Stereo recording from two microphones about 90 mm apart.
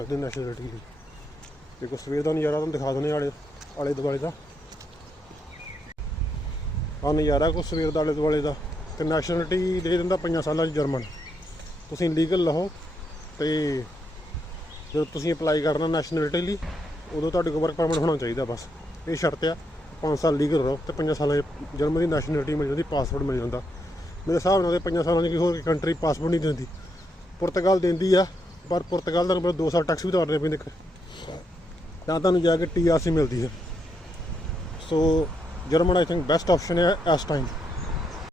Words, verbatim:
National rate ਦੀ ਦੇਖੋ ਸਵੇਰ ਦਾ ਨਜ਼ਾਰਾ ਤੁਹਾਨੂੰ ਦਿਖਾ ਦਿੰਦੇ ਆਲੇ ਆਲੇ ਦੁਆਲੇ ਦਾ ਆਹ ਨਜ਼ਾਰਾ ਕੁਛ ਸਵੇਰ ਦਾ ਆਲੇ ਦੁਆਲੇ ਦਾ। ਤੇ ਨੈਸ਼ਨਲਿਟੀ ਦੇ ਦਿੰਦਾ ਪੰਜਾਂ ਸਾਲਾਂ 'ਚ ਜਰਮਨ। ਤੁਸੀਂ ਲੀਗਲ ਲਓ ਤੇ ਜਦੋਂ ਤੁਸੀਂ ਅਪਲਾਈ ਕਰਨਾ ਨੈਸ਼ਨਲਿਟੀ ਲਈ ਉਦੋਂ ਤੁਹਾਡੇ ਕੋਲ ਵਰਕ ਪਰਮਿਟ ਹੋਣਾ ਚਾਹੀਦਾ। ਬਸ ਇਹ ਸ਼ਰਤ ਆ, ਪੰਜ ਸਾਲ ਲੀਗਲ ਰਹੋ ਤੇ ਪੰਜਾਂ ਸਾਲਾਂ 'ਚ ਜਰਮਨ ਦੀ ਨੈਸ਼ਨਲਿਟੀ ਮਿਲ ਜਾਂਦੀ, ਪਾਸਪੋਰਟ ਮਿਲ ਜਾਂਦਾ। ਮੇਰੇ ਹਿਸਾਬ ਨਾਲ ਪੰਜਾਂ ਸਾਲਾਂ 'ਚ ਕੋਈ ਹੋਰ ਕੰਟਰੀ ਪਾਸਪੋਰਟ ਨਹੀਂ ਦਿੰਦੀ। ਪੁਰਤਗਾਲ ਦਿੰਦੀ ਆ ਪਰ ਪੁਰਤਗਾਲ ਤੁਹਾਨੂੰ ਪਤਾ ਦੋ ਸਾਲ ਟੈਕਸ ਵੀ ਉਤਾਰਨੇ ਪੈਂਦੇ ਤਾਂ ਤੁਹਾਨੂੰ ਜਾ ਕੇ ਟੀ ਆਰ ਸੀ ਮਿਲਦੀ ਹੈ। ਸੋ German I think best option ਹੈ ਇਸ ਟਾਈਮ।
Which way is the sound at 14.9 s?
40° left (ahead or behind).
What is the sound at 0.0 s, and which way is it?
Speech, 40° left (ahead or behind).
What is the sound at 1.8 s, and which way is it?
Speech, 40° left (ahead or behind).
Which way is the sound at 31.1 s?
60° left (ahead or behind).